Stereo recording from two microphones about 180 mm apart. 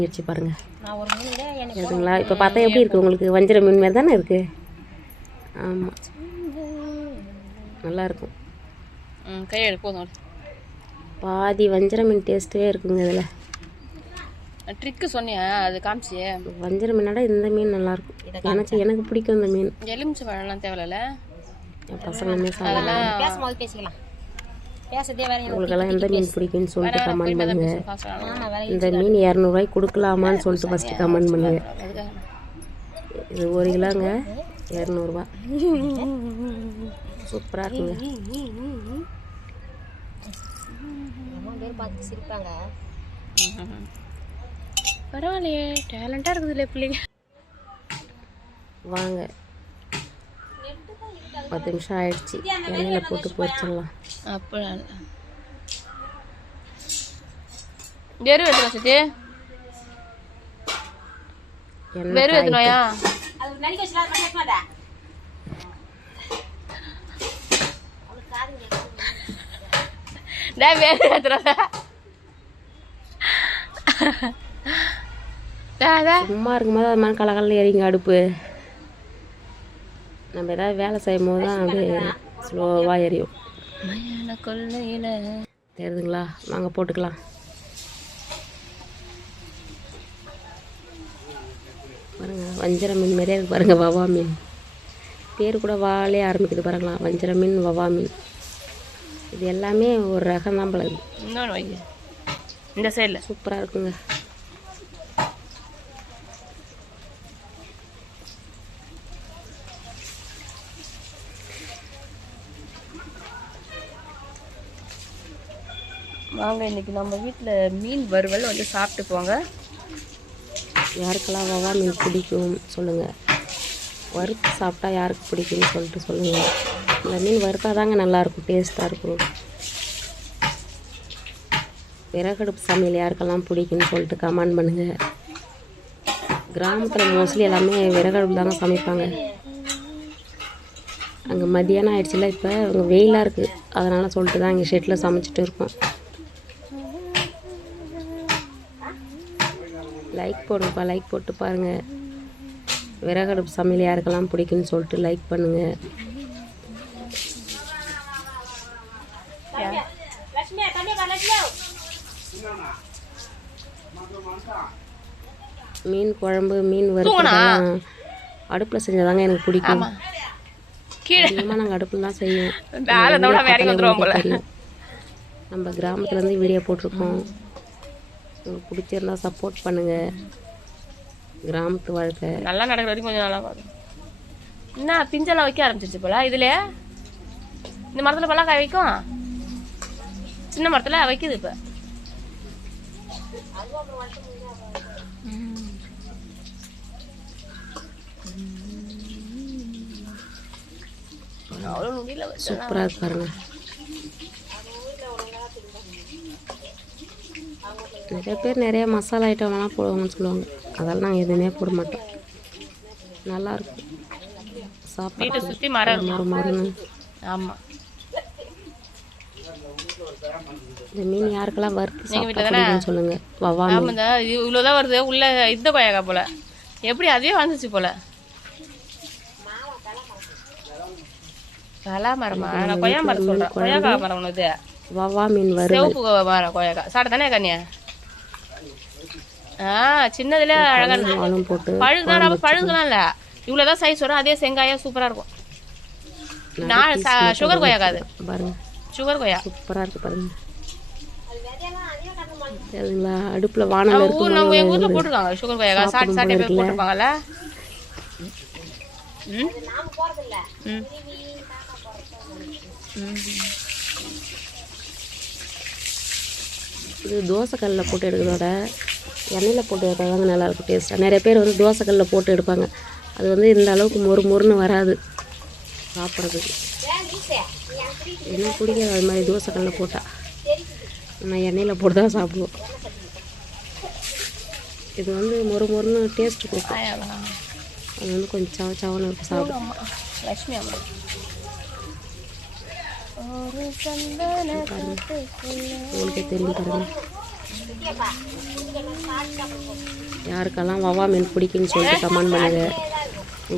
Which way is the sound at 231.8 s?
5° left (ahead or behind).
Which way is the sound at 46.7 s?
5° right (ahead or behind).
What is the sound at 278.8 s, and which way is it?
Speech, centre (ahead or behind).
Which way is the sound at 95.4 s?
Centre (ahead or behind).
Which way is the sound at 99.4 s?
Centre (ahead or behind).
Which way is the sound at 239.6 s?
5° left (ahead or behind).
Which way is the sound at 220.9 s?
Centre (ahead or behind).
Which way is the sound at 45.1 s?
5° right (ahead or behind).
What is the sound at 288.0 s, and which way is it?
Speech, centre (ahead or behind).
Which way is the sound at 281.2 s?
Centre (ahead or behind).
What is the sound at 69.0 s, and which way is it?
Laughter, 25° right (ahead or behind).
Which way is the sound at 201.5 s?
Centre (ahead or behind).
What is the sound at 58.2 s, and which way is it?
A woman's voice, centre (ahead or behind).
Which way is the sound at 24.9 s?
25° right (ahead or behind).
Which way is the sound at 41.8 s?
50° right (ahead or behind).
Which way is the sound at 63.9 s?
20° right (ahead or behind).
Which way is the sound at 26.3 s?
Centre (ahead or behind).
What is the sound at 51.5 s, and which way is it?
A woman's voice, centre (ahead or behind).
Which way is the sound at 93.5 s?
Centre (ahead or behind).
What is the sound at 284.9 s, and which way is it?
Speech, centre (ahead or behind).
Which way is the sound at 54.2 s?
35° right (ahead or behind).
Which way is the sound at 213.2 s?
Centre (ahead or behind).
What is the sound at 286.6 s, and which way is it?
Speech, 10° left (ahead or behind).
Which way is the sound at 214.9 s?
Centre (ahead or behind).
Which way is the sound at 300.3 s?
Centre (ahead or behind).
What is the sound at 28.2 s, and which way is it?
A woman's voice, 25° right (ahead or behind).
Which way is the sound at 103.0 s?
5° right (ahead or behind).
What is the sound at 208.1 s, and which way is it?
Speech, centre (ahead or behind).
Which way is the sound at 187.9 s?
5° right (ahead or behind).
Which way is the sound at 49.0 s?
Centre (ahead or behind).